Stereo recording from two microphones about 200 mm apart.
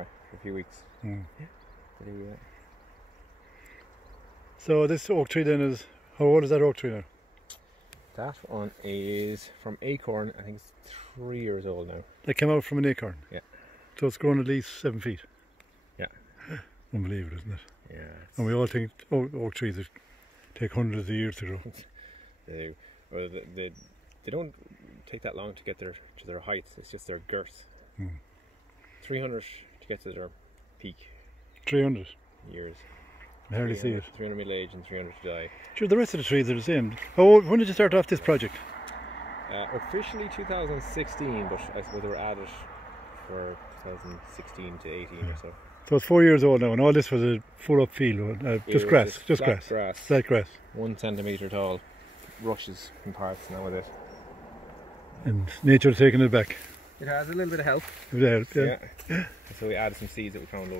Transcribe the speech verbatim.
for a few weeks. Mm. Yeah. There we go. So this oak tree then is, how old is that oak tree now? That one is from acorn, I think it's three years old now. That came out from an acorn? Yeah. So it's grown at least seven feet? Yeah. Unbelievable, isn't it? Yeah. And we all think oak, oak trees take hundreds of years to grow. They do. Well, they, they, they don't take that long to get their, to their heights, it's just their girth. Mm. three hundred to get to their peak. three hundred? Years. I hardly see it. three hundred middle age and three hundred to die. Sure, the rest of the trees are the same. How, when did you start off this project? Uh, officially two thousand sixteen, but I suppose they were added for two thousand sixteen to eighteen yeah. or so. So it's four years old now, and all this was a full up field, uh, just grass, just, just grass. grass. Flat grass. One centimetre tall, rushes in parts now with it. And nature taking it back. It has a little bit of help. Yeah, yeah. yeah. So we added some seeds that we found local.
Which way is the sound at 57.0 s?
65° left (ahead or behind).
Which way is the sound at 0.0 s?
35° right (ahead or behind).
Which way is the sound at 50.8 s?
30° right (ahead or behind).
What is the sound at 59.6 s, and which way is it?
Speech, 45° left (ahead or behind).